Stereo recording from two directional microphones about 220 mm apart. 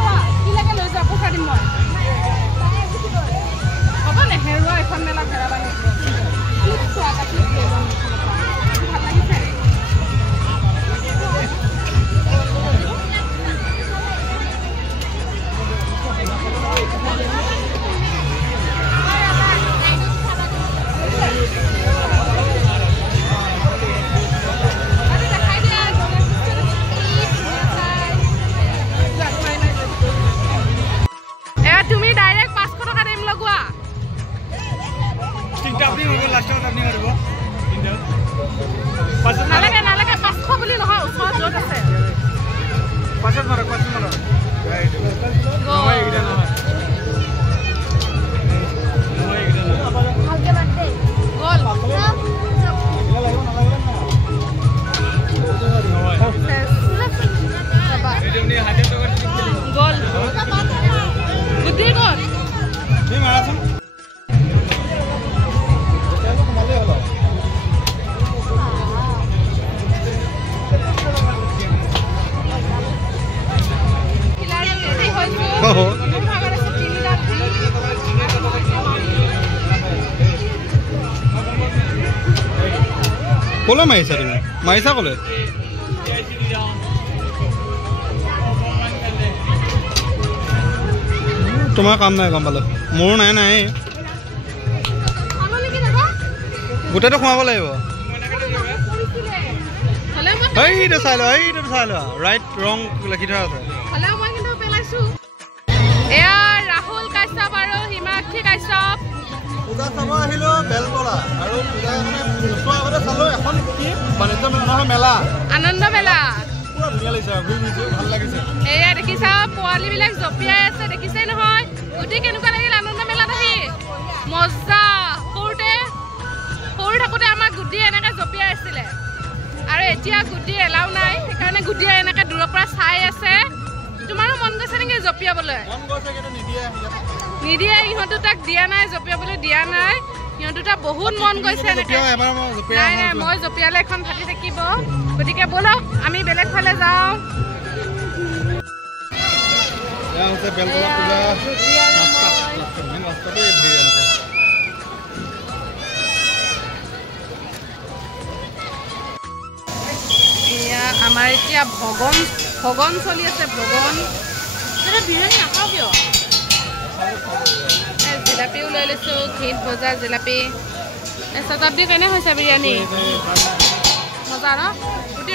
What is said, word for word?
কোলে মাৰিছা তুমি মাৰিছা কোলে তোমাৰ কাম নাই গম পালো মোৰ নাই নাই গোটেইটো খুৱাব লাগিব এইটো চাই লোৱা এইটো চাই লোৱা ৰাইট ৰং লিখি থোৱা আছে এয়া ৰাহুল কাশ্যপ আৰু হিমাক্ষী কাশ্যপ পূজা চাব আহিলো বেলতলা আৰু পূজা মানে ওচৰ আগতে চালো এখন কি বাণিজ্য নহয় মেলা আনন্দ মেলা পুৰা ধুনীয়া লাগিছে ঘূৰি ঘূৰি ভাল লাগিছে এয়া দেখিছা পোৱালিবিলাক জপিয়াই আছে দেখিছে নহয় উঠি কেনেকুৱা লাগিল আনন্দ মেলাত আহি মজা সৰুতে সৰু থাকোঁতে আমাক গুটি এনেকৈ জপিয়াই আছিলে আৰু এতিয়া গুটি এলাও নাই সেইকাৰণে গুটিয়ে এনেকৈ দূৰৰ পৰা চাই আছে তোমাৰো মন গৈছে নেকি জপিয়াবলৈ মন গৈছে কিন্তু নিদিয়ে নিদিয়ে ইহঁতো তাক দিয়া নাই জপিয়াবলৈ দিয়া নাই ইহঁতো তাক বহুত মন গৈছে এনেকৈ নাই নাই মই জপিয়ালে এখন ফাটি থাকিব গতিকে বলক আমি বেলেগ ফালে যাওঁ এয়া আমাৰ এতিয়া ভগন ভগন চলি আছে ভগন বিৰিয়ানী নাখাওঁ কিয় জিলাপিও লৈ লৈছোঁ ঘিত ভজা জিলাপি শতাব্দী কেনে হৈছে বিৰিয়ানী মজা ন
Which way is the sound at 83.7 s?
35° left (ahead or behind).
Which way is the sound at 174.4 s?
20° left (ahead or behind).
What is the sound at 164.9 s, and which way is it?
Speech, 15° left (ahead or behind).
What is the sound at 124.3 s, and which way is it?
Music, centre (ahead or behind).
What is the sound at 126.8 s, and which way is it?
Speech, 5° left (ahead or behind).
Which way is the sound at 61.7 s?
30° left (ahead or behind).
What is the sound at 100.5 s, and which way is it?
A man's voice, 20° left (ahead or behind).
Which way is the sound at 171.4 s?
20° left (ahead or behind).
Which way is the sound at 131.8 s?
5° left (ahead or behind).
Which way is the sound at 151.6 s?
45° right (ahead or behind).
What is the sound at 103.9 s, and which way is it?
Music, 40° right (ahead or behind).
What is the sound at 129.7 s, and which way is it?
Speech, centre (ahead or behind).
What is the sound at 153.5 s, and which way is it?
Goat, 35° right (ahead or behind).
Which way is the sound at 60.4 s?
Centre (ahead or behind).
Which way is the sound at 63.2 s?
50° left (ahead or behind).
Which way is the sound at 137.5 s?
5° right (ahead or behind).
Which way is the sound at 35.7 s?
40° left (ahead or behind).